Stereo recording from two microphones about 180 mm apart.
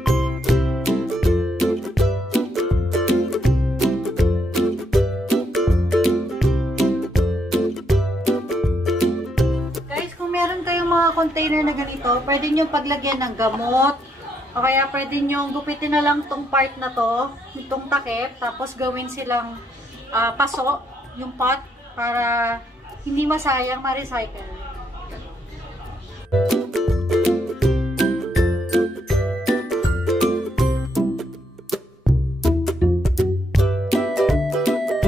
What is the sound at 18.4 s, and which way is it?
A woman's voice, 15° right (ahead or behind).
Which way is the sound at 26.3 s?
Centre (ahead or behind).